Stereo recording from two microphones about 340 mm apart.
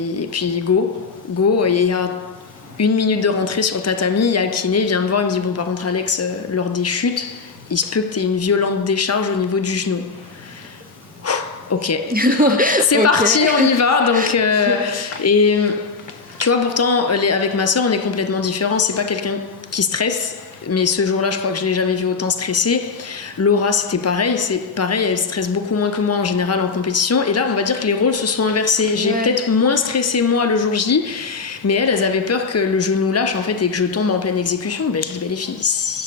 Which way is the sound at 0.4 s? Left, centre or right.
Left.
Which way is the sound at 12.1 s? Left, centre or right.
Right.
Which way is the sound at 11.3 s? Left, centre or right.
Left.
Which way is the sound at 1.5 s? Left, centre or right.
Left.